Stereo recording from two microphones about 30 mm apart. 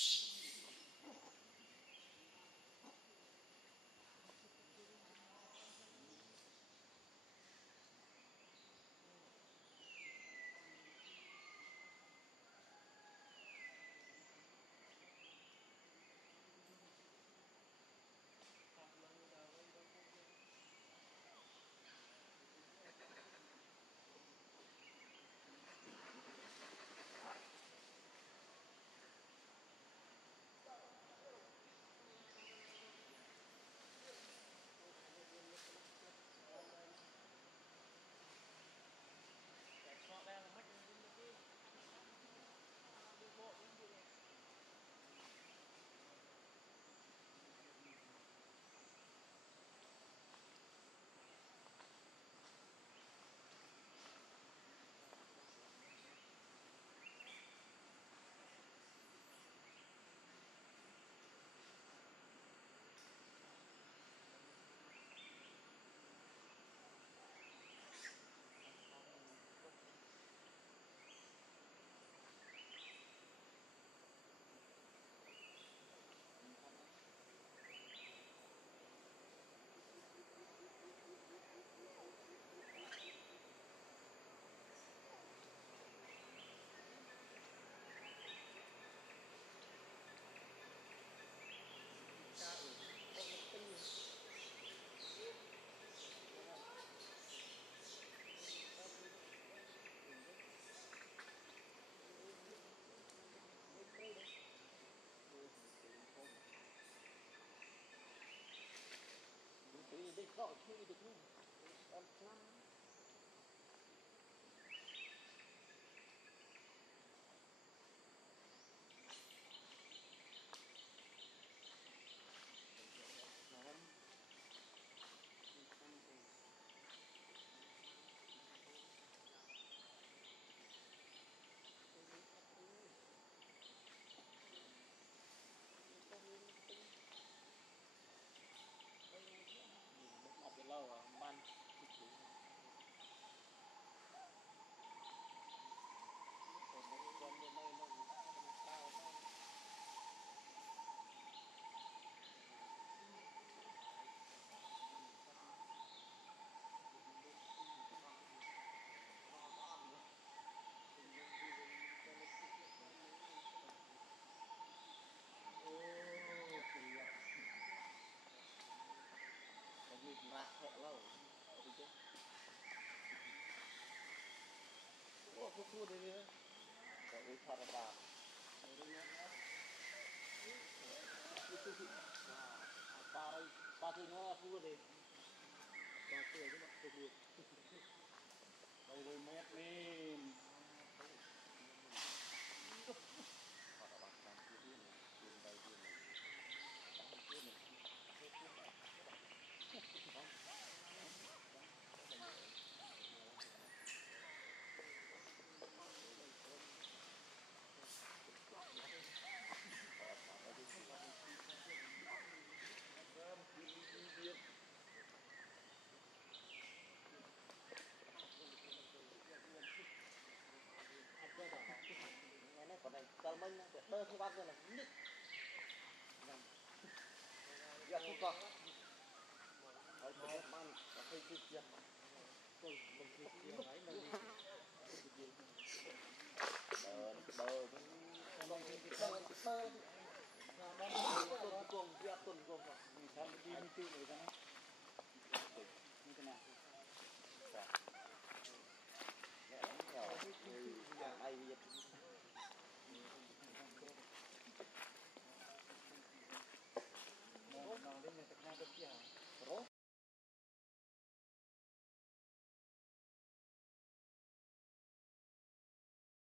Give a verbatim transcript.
Họ đang mất đi bộ đi bộ They got two of the room. I'm trying. Lâu rồi, ban còn mấy con bên đây nó cao quá. Mình ra hẹn lâu được chứ? Ủa, không thua đây nữa. Còn đi thật là bà. Bà ơi, bà thì nó thua đi. Bà cười chứ mà, tôi buồn. Đây rồi mét lên. Họ đã bắt sang phía bên này, bên đây bên này. Sang phía này, phía này. Không. Này còn này tờ minh đơ thu bác rồi là nít. Giờ không có. Ở chỗ man có cây kia kia. Tôi mình kia kia đấy nó đi. Bờ bờ con kia kia bờ bờ. Nó cùng kia tuần cùng rồi. Mình sao đi đi tiêu rồi đó. Như thế nào? Dạ. Mẹ đánh nhỏ thì ai biết. Nó lên này tận năm kia. Rồi.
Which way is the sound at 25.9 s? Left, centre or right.
Centre.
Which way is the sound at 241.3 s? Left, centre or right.
Centre.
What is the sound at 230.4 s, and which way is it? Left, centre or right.
Speech, centre.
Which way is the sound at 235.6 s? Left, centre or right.
Centre.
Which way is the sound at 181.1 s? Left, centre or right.
Centre.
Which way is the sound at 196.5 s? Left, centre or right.
Right.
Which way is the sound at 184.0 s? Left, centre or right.
Centre.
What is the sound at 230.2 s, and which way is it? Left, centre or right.
Speech, centre.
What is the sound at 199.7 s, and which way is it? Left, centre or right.
Hiss, right.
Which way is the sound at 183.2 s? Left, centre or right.
Centre.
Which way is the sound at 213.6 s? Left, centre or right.
Right.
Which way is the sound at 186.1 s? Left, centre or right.
Centre.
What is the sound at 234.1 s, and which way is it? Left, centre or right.
Speech, centre.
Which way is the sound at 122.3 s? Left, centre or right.
Centre.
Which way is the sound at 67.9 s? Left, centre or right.
Centre.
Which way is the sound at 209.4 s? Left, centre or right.
Centre.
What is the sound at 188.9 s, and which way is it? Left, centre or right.
Speech, centre.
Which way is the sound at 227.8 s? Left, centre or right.
Centre.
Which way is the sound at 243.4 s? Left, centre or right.
Centre.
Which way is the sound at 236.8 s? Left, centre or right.
Centre.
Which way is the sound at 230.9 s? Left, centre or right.
Centre.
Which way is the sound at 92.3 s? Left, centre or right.
Centre.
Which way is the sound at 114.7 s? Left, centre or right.
Centre.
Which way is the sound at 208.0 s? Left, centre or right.
Centre.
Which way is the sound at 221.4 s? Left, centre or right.
Right.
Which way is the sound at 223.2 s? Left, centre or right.
Centre.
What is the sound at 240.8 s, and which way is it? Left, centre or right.
Speech, left.